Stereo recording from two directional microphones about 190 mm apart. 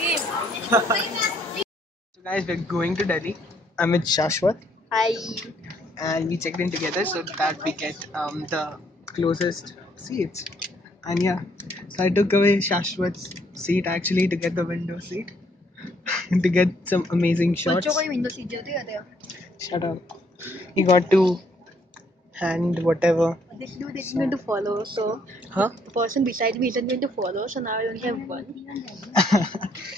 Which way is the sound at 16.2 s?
5° left (ahead or behind).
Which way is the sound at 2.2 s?
5° left (ahead or behind).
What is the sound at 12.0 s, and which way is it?
Speech, 10° left (ahead or behind).